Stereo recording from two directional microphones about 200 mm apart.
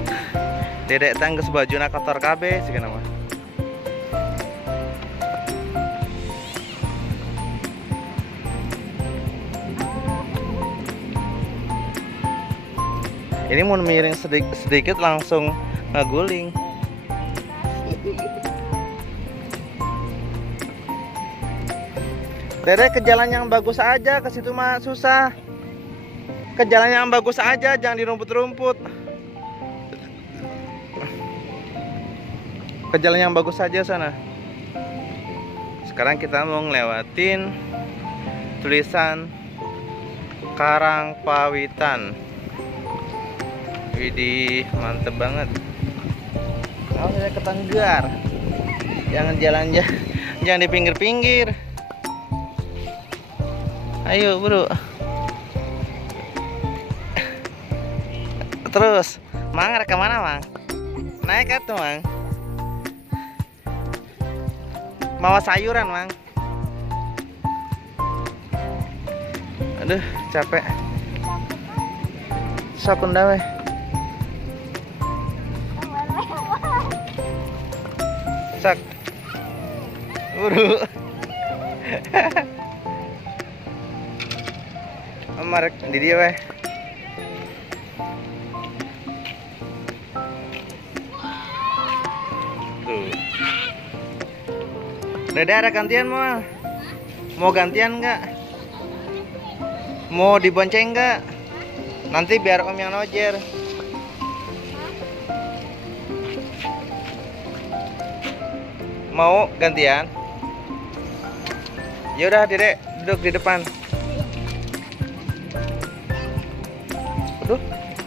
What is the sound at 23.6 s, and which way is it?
Speech, 15° right (ahead or behind).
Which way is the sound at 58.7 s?
15° left (ahead or behind).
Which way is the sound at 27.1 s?
5° left (ahead or behind).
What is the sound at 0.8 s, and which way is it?
Speech, 5° right (ahead or behind).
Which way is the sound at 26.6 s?
15° right (ahead or behind).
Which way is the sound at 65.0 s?
5° right (ahead or behind).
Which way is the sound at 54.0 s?
20° left (ahead or behind).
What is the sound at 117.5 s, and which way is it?
Speech, 5° right (ahead or behind).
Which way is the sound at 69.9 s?
5° right (ahead or behind).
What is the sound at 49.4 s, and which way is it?
Speech, 20° right (ahead or behind).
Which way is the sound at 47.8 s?
15° right (ahead or behind).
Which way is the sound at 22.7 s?
15° right (ahead or behind).